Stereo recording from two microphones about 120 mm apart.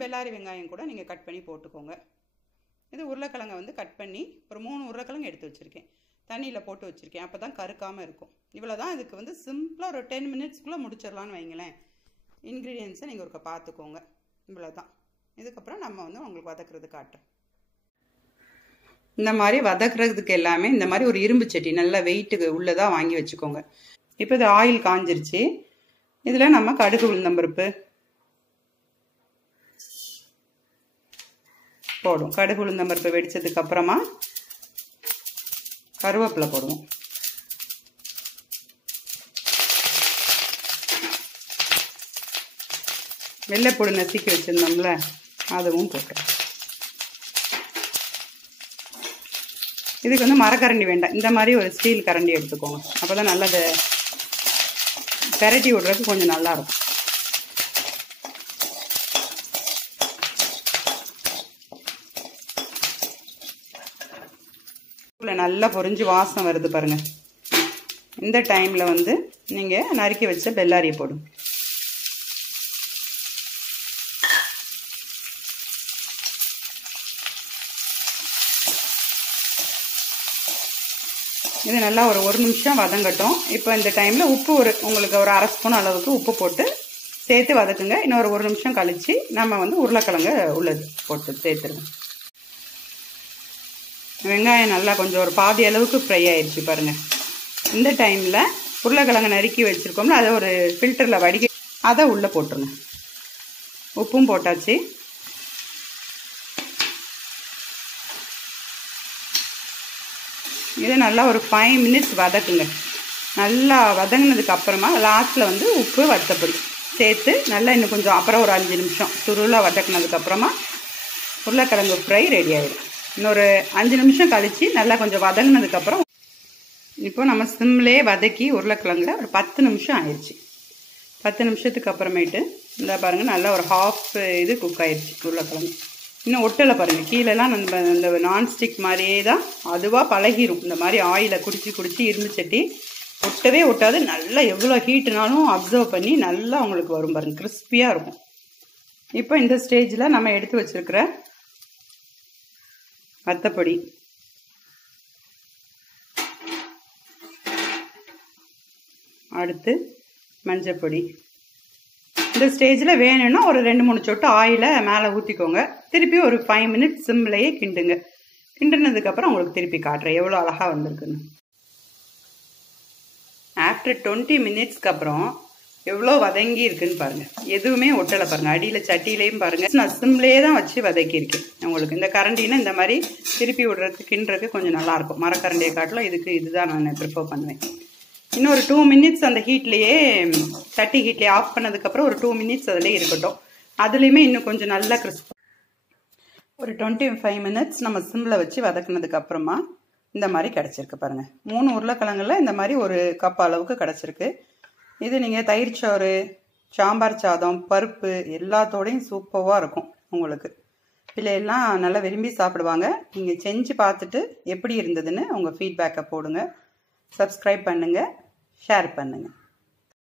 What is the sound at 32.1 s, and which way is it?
Speech, 20° right (ahead or behind).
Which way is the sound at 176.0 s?
15° right (ahead or behind).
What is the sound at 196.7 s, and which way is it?
Speech, 10° right (ahead or behind).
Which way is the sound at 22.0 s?
Centre (ahead or behind).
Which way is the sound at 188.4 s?
15° right (ahead or behind).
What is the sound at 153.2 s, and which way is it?
Speech, 10° right (ahead or behind).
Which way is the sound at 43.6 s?
10° right (ahead or behind).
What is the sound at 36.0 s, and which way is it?
Speech, 25° right (ahead or behind).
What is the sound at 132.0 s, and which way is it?
Speech, 10° right (ahead or behind).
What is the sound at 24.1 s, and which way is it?
Speech, 15° right (ahead or behind).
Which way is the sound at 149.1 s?
20° right (ahead or behind).